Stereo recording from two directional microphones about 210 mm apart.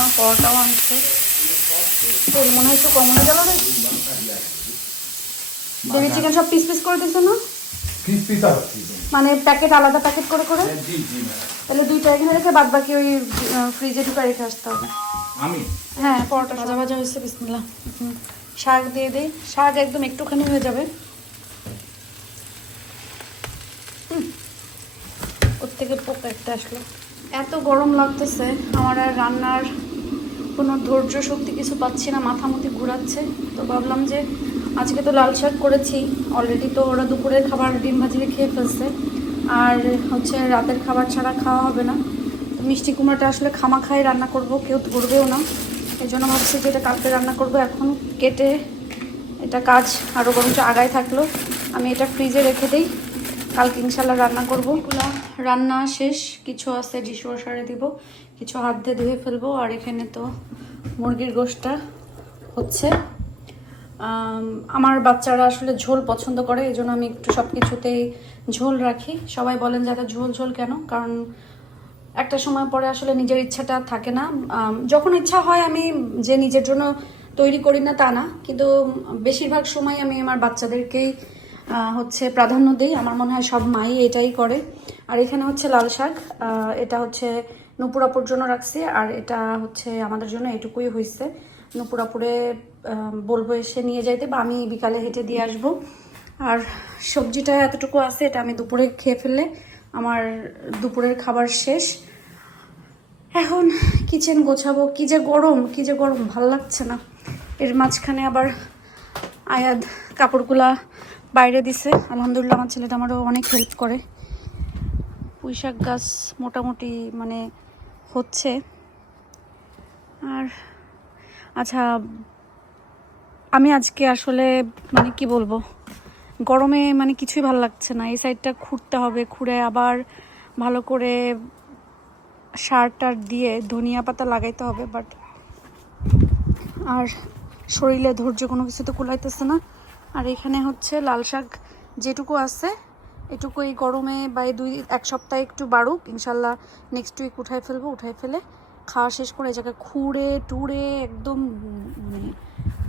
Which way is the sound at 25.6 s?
Centre (ahead or behind).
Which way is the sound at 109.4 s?
10° right (ahead or behind).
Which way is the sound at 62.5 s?
20° right (ahead or behind).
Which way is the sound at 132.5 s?
15° right (ahead or behind).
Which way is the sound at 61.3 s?
5° right (ahead or behind).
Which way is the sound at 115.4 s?
5° right (ahead or behind).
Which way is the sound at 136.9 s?
15° right (ahead or behind).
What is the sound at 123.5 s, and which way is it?
Speech, 10° right (ahead or behind).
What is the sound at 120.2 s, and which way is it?
Speech, 10° right (ahead or behind).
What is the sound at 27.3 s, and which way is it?
A woman's voice, 10° right (ahead or behind).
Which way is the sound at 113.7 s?
20° right (ahead or behind).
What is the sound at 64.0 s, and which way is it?
A woman's voice, centre (ahead or behind).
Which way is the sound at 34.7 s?
Centre (ahead or behind).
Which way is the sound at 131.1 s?
10° right (ahead or behind).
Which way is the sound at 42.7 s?
10° right (ahead or behind).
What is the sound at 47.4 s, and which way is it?
A woman's voice, 5° right (ahead or behind).